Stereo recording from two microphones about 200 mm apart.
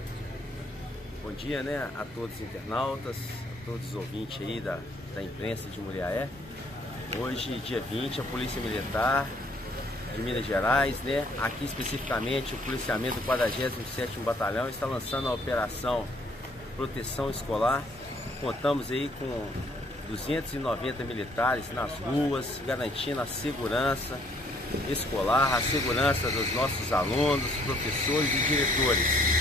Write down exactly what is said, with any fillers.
Bom dia, né, a todos os internautas, a todos os ouvintes aí da, da imprensa de Muriaé. Hoje, dia vinte, a Polícia Militar de Minas Gerais, né, aqui especificamente o policiamento do quadragésimo sétimo Batalhão está lançando a operação Proteção Escolar. Contamos aí com duzentos e noventa militares nas ruas, garantindo a segurança escolar, a segurança dos nossos alunos, professores e diretores.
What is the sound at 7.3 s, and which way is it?
Speech, 30° left (ahead or behind).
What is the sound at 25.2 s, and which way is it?
Speech, 5° left (ahead or behind).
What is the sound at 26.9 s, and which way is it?
A man's voice, 10° left (ahead or behind).